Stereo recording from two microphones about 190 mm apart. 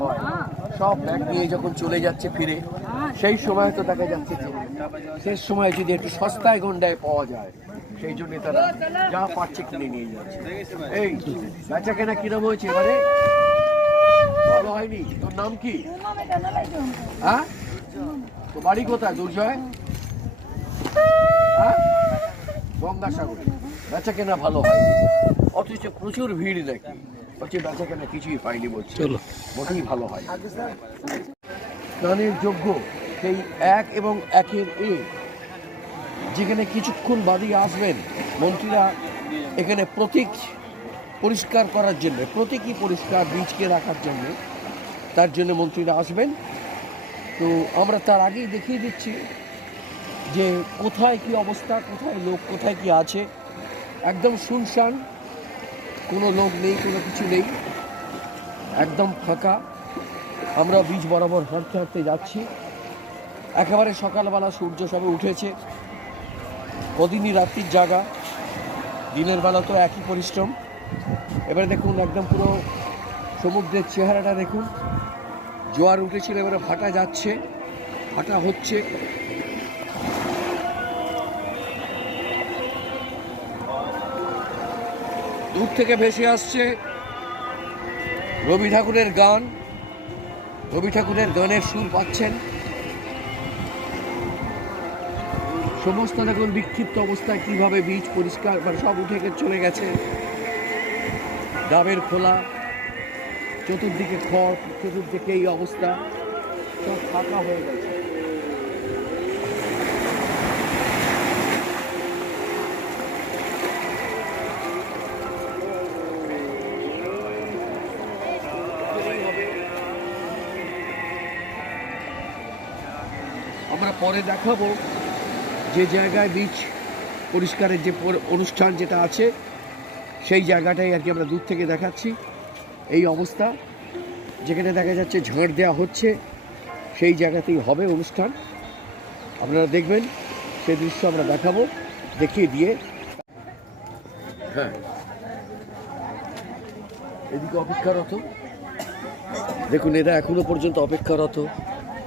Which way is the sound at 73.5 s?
50° right (ahead or behind).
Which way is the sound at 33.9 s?
15° right (ahead or behind).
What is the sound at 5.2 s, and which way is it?
A man's voice, 25° right (ahead or behind).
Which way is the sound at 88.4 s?
45° right (ahead or behind).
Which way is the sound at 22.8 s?
10° right (ahead or behind).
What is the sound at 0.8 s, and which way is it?
A man's voice, 20° right (ahead or behind).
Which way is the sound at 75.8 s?
55° right (ahead or behind).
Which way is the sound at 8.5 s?
50° right (ahead or behind).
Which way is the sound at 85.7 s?
65° right (ahead or behind).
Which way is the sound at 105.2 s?
55° right (ahead or behind).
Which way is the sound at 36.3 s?
45° right (ahead or behind).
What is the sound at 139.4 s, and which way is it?
Speech, 55° right (ahead or behind).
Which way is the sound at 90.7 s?
50° right (ahead or behind).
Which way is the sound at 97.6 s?
50° right (ahead or behind).